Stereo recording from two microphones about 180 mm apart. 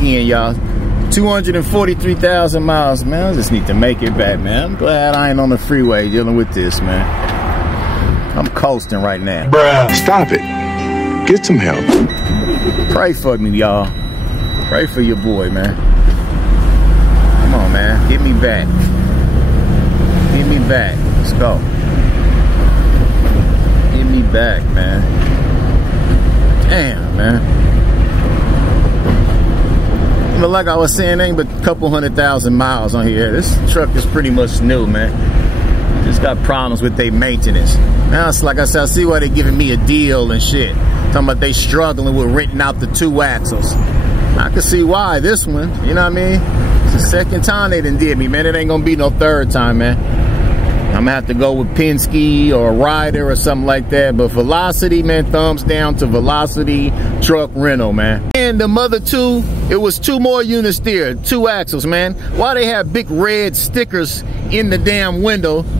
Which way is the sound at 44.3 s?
25° right (ahead or behind).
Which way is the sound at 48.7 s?
Centre (ahead or behind).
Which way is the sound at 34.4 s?
5° right (ahead or behind).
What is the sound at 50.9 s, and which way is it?
Speech, 5° right (ahead or behind).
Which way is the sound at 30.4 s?
25° right (ahead or behind).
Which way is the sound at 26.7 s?
25° right (ahead or behind).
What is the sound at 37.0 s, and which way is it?
Speech, 20° right (ahead or behind).